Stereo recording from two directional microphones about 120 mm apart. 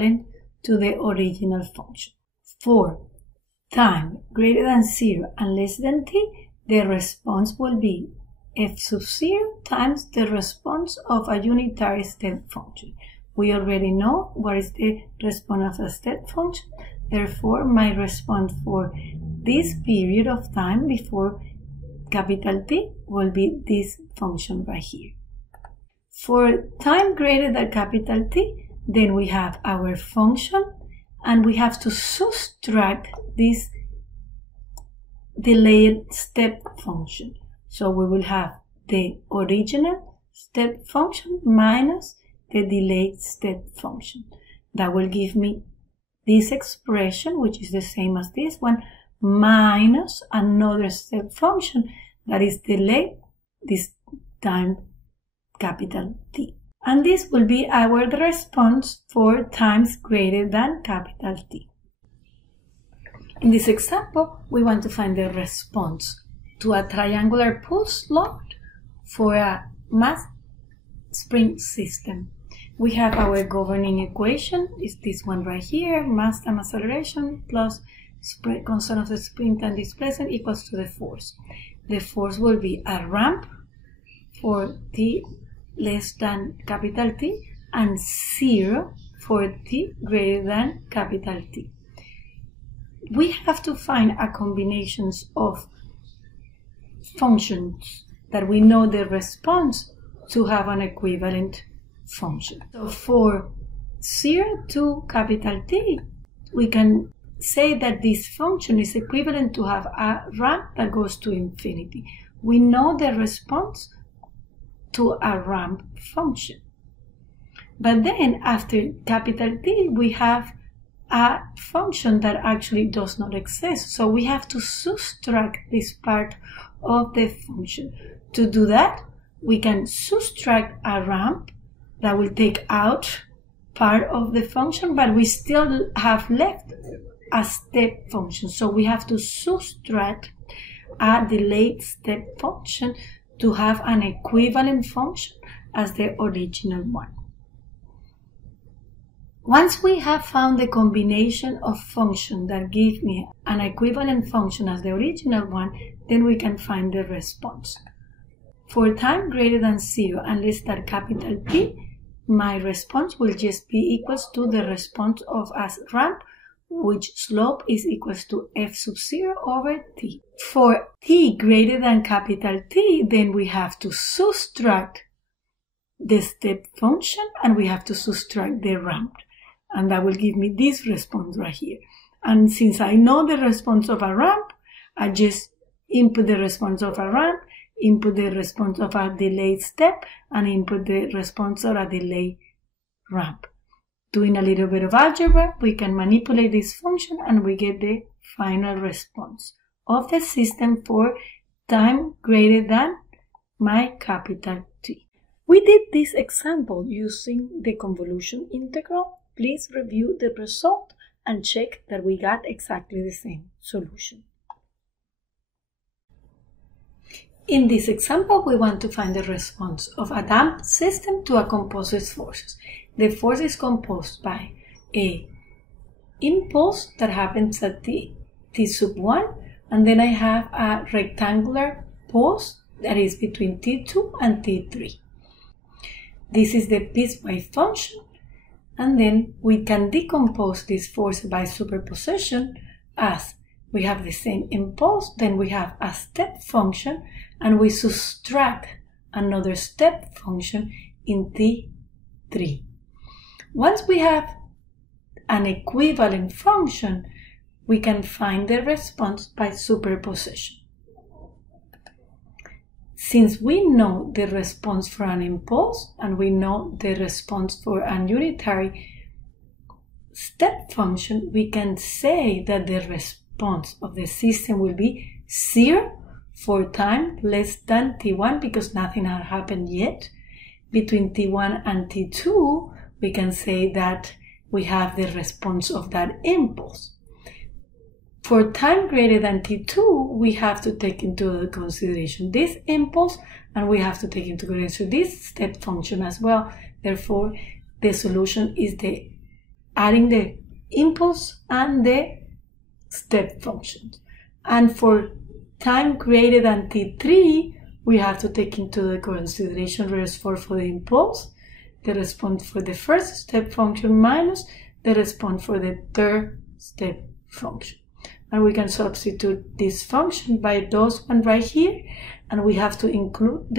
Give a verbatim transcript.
to the original function. For time greater than zero and less than t, the response will be f sub zero times the response of a unitary step function. We already know what is the response of a step function. Therefore, my response for this period of time before capital T will be this function right here. For time greater than capital T, then we have our function and we have to subtract this delayed step function. So we will have the original step function minus the delayed step function. That will give me this expression, which is the same as this one, minus another step function that is delayed, this time capital T. And this will be our response for times greater than capital T. In this example, we want to find the response to a triangular pulse load for a mass spring system. We have our governing equation, is this one right here, mass times acceleration plus constant of the spring times displacement equals to the force. The force will be a ramp for t less than capital T and zero for t greater than capital T. We have to find a combination of functions that we know the response to have an equivalent function. So for zero to capital T, we can say that this function is equivalent to have a ramp that goes to infinity. We know the response to a ramp function. But then after capital T, we have a function that actually does not exist. So we have to subtract this part of the function. To do that, we can subtract a ramp that will take out part of the function, but we still have left a step function. So we have to subtract a delayed step function to have an equivalent function as the original one. Once we have found the combination of functions that give me an equivalent function as the original one, then we can find the response. For time greater than zero and less than capital T, my response will just be equals to the response of a ramp, which slope is equals to f sub zero over t. For t greater than capital T, then we have to subtract the step function, and we have to subtract the ramped. And that will give me this response right here. And since I know the response of a ramp, I just input the response of a ramp, input the response of a delayed step, and input the response of a delayed ramp. Doing a little bit of algebra, we can manipulate this function and we get the final response of the system for time greater than my capital T. We did this example using the convolution integral. Please review the result and check that we got exactly the same solution. In this example, we want to find the response of a damped system to a composite forces. The force is composed by a impulse that happens at the T sub one, and then I have a rectangular pulse that is between T two and T three. This is the piecewise function, and then we can decompose this force by superposition as we have the same impulse, then we have a step function, and we subtract another step function in T three. Once we have an equivalent function, we can find the response by superposition. Since we know the response for an impulse and we know the response for an unitary step function, we can say that the response of the system will be zero for time less than T one because nothing had happened yet. Between T one and T two, we can say that we have the response of that impulse. For time greater than T two, we have to take into consideration this impulse, and we have to take into consideration this step function as well. Therefore, the solution is the adding the impulse and the step functions. And for time greater than T three, we have to take into the consideration the response for the impulse, the response for the first step function minus the response for the third step function. And we can substitute this function by those one right here, and we have to include the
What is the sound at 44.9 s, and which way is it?
A woman's voice, 15° left (ahead or behind).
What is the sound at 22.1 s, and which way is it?
A woman's voice, 15° left (ahead or behind).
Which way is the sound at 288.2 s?
15° left (ahead or behind).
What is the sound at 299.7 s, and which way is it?
A woman's voice, 20° left (ahead or behind).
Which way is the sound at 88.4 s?
15° left (ahead or behind).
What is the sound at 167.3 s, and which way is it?
A woman's voice, 15° left (ahead or behind).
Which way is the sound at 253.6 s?
15° left (ahead or behind).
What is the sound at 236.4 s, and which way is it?
Speech, 15° left (ahead or behind).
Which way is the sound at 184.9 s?
20° left (ahead or behind).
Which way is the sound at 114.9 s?
15° left (ahead or behind).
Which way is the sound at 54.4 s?
15° left (ahead or behind).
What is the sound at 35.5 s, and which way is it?
A woman's voice, 25° left (ahead or behind).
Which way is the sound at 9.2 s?
20° left (ahead or behind).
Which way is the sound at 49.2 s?
25° left (ahead or behind).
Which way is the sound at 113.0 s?
15° left (ahead or behind).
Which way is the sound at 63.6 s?
20° left (ahead or behind).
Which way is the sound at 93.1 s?
15° left (ahead or behind).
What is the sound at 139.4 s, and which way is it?
A woman's voice, 15° left (ahead or behind).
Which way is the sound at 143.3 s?
15° left (ahead or behind).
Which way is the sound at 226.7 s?
15° left (ahead or behind).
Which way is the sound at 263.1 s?
15° left (ahead or behind).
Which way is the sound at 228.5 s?
15° left (ahead or behind).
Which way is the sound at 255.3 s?
20° left (ahead or behind).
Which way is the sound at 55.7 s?
15° left (ahead or behind).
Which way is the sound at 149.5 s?
15° left (ahead or behind).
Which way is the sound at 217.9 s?
20° left (ahead or behind).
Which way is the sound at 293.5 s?
15° left (ahead or behind).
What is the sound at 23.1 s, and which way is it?
A woman's voice, 20° left (ahead or behind).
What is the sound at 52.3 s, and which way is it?
Speech, 15° left (ahead or behind).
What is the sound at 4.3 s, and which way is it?
A woman's voice, 20° left (ahead or behind).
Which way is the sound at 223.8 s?
15° left (ahead or behind).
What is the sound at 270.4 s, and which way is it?
Speech, 20° left (ahead or behind).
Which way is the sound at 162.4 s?
15° left (ahead or behind).